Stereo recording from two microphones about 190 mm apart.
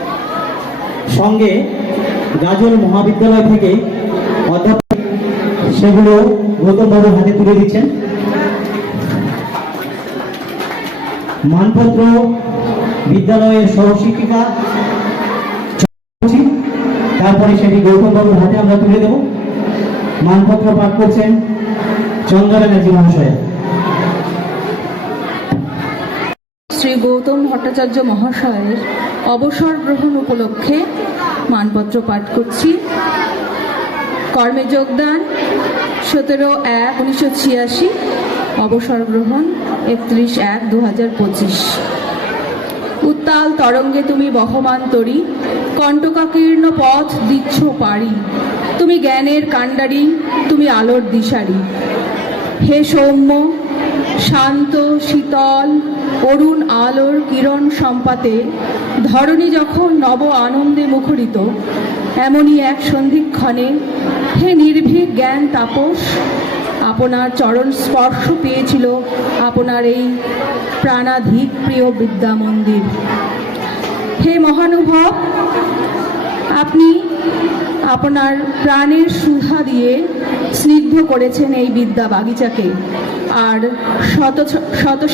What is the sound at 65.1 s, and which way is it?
A woman's voice, 70° right (ahead or behind).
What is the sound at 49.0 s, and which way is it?
A woman's voice, 65° right (ahead or behind).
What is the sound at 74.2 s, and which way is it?
A woman's voice, 60° right (ahead or behind).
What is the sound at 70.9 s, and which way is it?
A woman's voice, 65° right (ahead or behind).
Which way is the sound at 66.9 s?
65° right (ahead or behind).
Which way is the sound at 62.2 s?
60° right (ahead or behind).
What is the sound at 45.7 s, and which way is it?
A man's voice, 60° right (ahead or behind).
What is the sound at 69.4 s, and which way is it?
A woman's voice, 65° right (ahead or behind).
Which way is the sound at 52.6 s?
55° right (ahead or behind).